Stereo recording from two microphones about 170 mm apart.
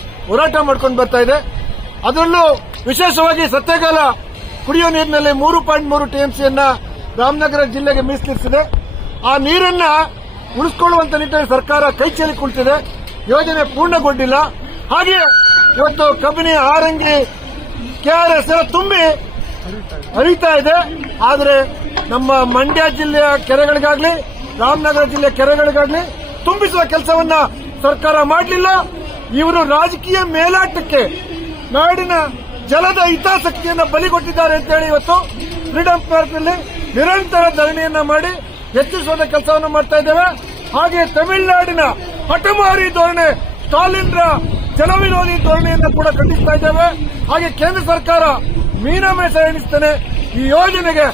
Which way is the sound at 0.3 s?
10° right (ahead or behind).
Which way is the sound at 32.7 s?
20° right (ahead or behind).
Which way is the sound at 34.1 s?
10° right (ahead or behind).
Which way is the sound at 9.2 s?
5° right (ahead or behind).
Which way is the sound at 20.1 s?
10° right (ahead or behind).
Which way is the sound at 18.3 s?
20° right (ahead or behind).